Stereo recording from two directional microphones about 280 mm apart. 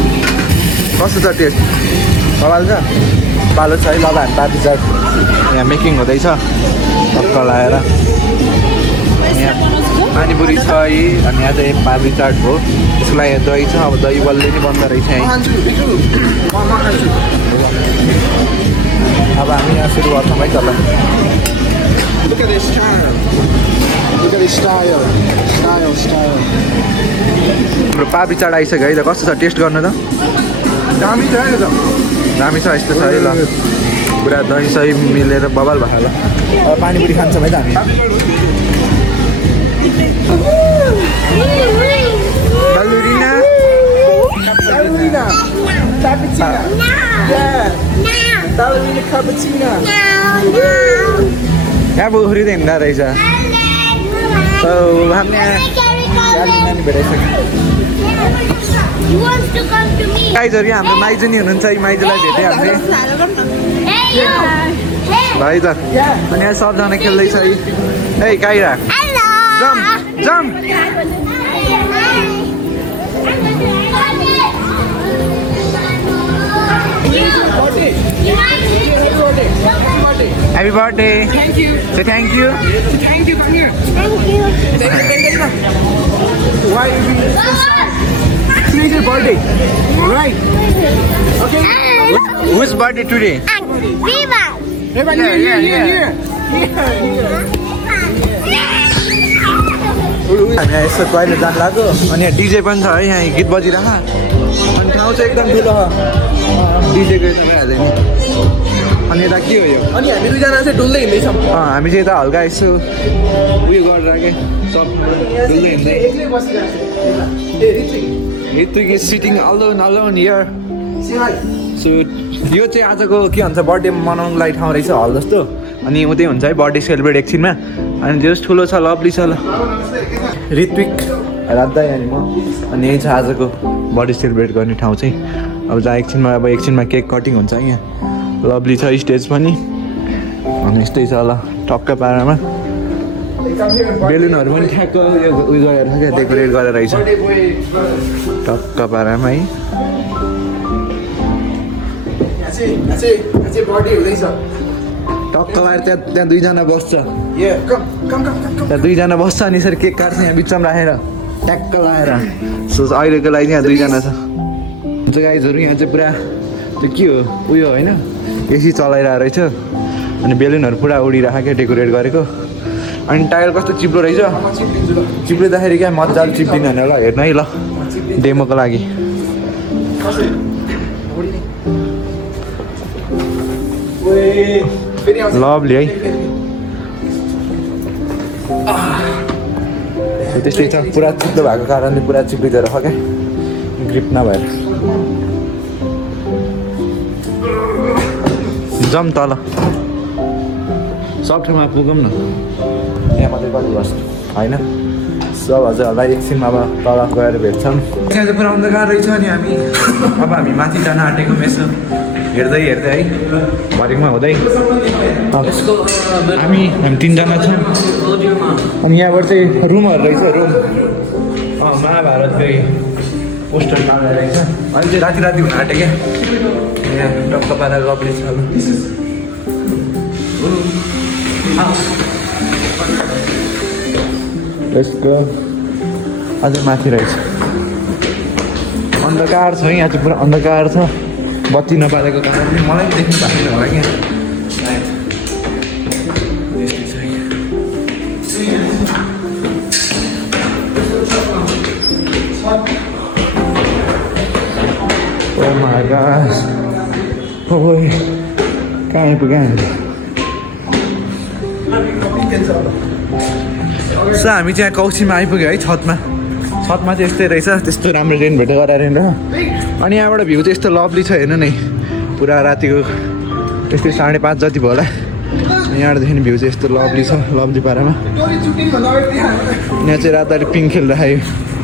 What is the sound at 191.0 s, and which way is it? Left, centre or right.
Speech, centre.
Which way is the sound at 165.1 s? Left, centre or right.
Centre.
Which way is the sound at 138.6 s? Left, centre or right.
Centre.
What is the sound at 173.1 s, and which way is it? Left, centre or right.
Speech, centre.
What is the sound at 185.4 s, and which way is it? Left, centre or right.
Speech, centre.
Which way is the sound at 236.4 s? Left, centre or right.
Centre.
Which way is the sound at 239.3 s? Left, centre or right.
Right.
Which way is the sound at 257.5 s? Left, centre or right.
Right.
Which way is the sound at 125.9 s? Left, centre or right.
Centre.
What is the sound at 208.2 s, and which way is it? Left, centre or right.
Speech, centre.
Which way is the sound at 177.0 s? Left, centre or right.
Centre.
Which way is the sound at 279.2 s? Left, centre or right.
Centre.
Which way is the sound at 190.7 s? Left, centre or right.
Left.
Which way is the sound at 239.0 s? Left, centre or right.
Right.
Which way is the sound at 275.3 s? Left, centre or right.
Right.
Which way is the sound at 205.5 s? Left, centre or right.
Centre.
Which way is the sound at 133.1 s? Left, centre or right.
Centre.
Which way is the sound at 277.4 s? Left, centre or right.
Right.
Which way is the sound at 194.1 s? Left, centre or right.
Centre.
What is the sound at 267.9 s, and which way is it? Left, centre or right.
A man's voice, right.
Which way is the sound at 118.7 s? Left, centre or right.
Centre.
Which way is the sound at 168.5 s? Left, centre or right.
Centre.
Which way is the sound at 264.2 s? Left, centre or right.
Centre.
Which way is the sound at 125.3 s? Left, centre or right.
Left.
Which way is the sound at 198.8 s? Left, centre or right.
Centre.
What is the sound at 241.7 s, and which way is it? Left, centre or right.
A man's voice, right.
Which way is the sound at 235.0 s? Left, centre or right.
Right.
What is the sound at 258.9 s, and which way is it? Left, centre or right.
A man's voice, right.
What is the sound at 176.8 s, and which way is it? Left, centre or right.
Speech, left.